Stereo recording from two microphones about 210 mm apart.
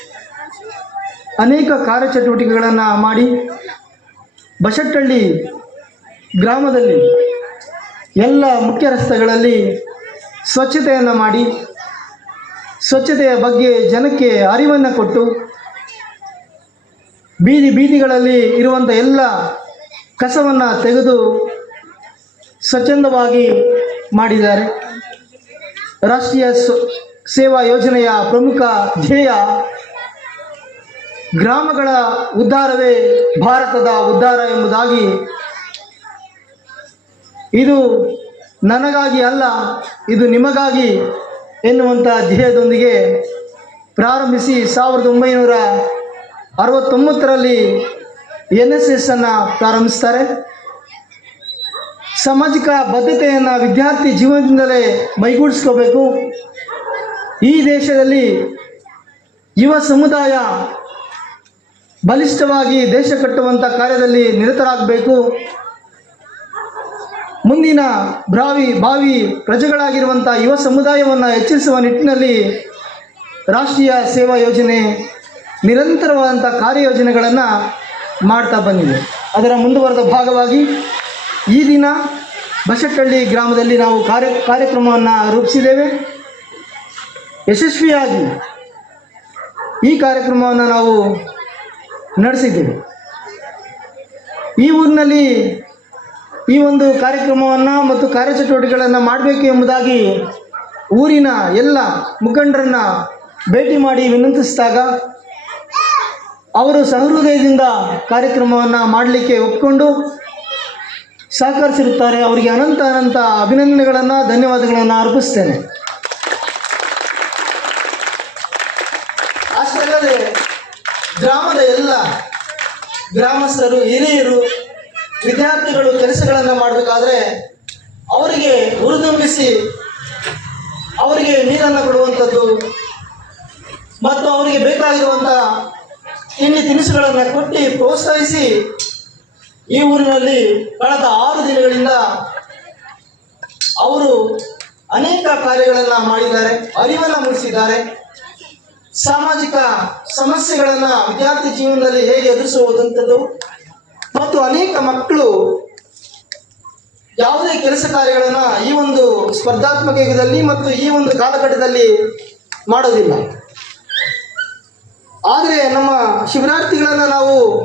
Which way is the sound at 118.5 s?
45° right (ahead or behind).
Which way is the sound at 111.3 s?
15° right (ahead or behind).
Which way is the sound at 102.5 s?
15° right (ahead or behind).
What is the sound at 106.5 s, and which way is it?
A man's voice, 15° right (ahead or behind).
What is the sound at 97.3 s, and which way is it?
A man's voice, 15° right (ahead or behind).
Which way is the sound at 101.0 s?
10° right (ahead or behind).